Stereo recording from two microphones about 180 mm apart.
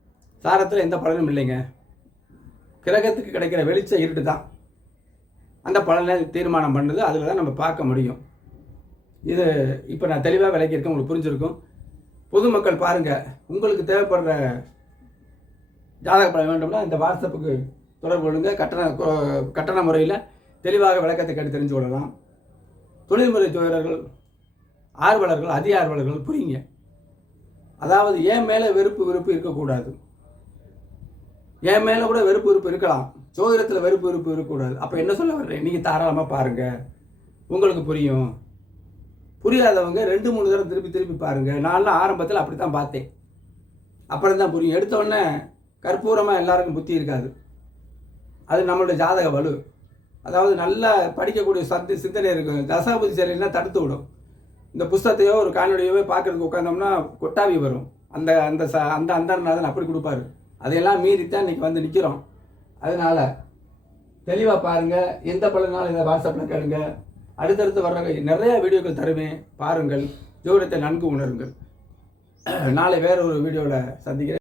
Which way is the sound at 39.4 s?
15° left (ahead or behind).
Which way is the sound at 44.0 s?
20° left (ahead or behind).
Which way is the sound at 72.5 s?
20° left (ahead or behind).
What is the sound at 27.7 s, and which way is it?
A man's voice, 20° left (ahead or behind).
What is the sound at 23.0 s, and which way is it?
Speech, 15° left (ahead or behind).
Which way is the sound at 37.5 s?
5° left (ahead or behind).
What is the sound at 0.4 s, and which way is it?
A man's voice, centre (ahead or behind).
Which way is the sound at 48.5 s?
15° left (ahead or behind).